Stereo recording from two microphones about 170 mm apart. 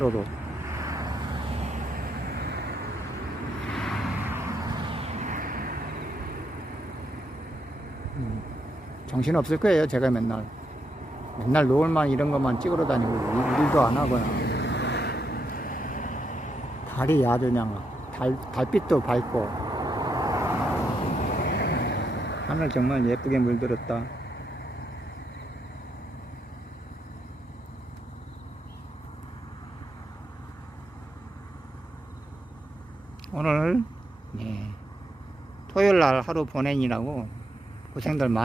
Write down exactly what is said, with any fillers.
저도 음, 정신 없을 거예요. 제가 맨날 맨날 노을만 이런 것만 찍으러 다니고 일도 안 하거나. 달이 아주 그냥 달, 달빛도 밝고 하늘 정말 예쁘게 물들었다. 오늘 네, 토요일 날 하루 보내느라고 고생들 많이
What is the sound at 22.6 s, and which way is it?
Speech, 90° left.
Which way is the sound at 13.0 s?
20° right (ahead or behind).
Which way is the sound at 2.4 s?
75° right (ahead or behind).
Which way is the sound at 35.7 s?
Centre (ahead or behind).